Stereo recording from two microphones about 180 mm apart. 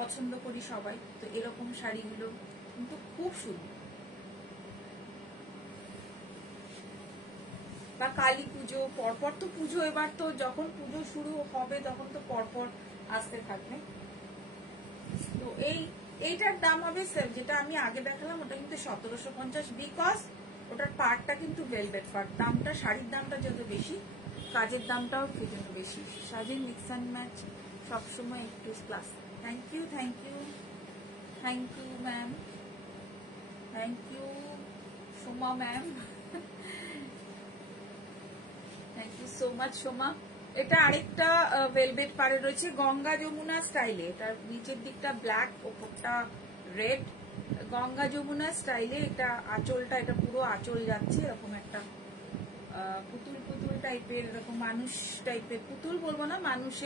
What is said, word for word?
পছন্দ করি সবাই, তো এরকম শাড়িগুলো কিন্তু খুব সুন্দর। বা কালী পুজো পরপর তো পুজো, এবার তো যখন পুজো শুরু হবে তখন তো পরপর আসতে থাকবে। তো এই এইটার দাম হবে, যেটা আমি আগে দেখালাম ওটা কিন্তু সতেরোশো পঞ্চাশ, বিকজ ওটার পার্টটা কিন্তু ভেলভেট পার্ট। দামটা, শাড়ির দামটা যত বেশি, কাজের দামটাও সেজন্য বেশি। সাজের মিক্স অ্যান্ড ম্যাচ সবসময় একটু class. Thank you, thank you, thank you ma'am, thank you Soma ma'am, thank you so much Soma. এটা আরেকটা ভেলভেট পাড়ে রয়েছে গঙ্গা যমুনা স্টাইলে। এটার নিচের দিকটা ব্ল্যাক, ওপরটা রেড, গঙ্গা যমুনা স্টাইলে। এটা আঁচলটা, এটা পুরো আঁচল যাচ্ছে এরকম একটা পুতুল পুতুল টাইপের, এরকম মানুষ টাইপের, পুতুল বলবো না, মানুষের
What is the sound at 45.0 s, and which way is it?
A woman's voice, 15° left (ahead or behind).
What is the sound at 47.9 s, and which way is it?
A woman's voice, 20° left (ahead or behind).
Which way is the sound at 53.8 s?
15° left (ahead or behind).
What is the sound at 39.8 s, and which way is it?
A woman's voice, 20° left (ahead or behind).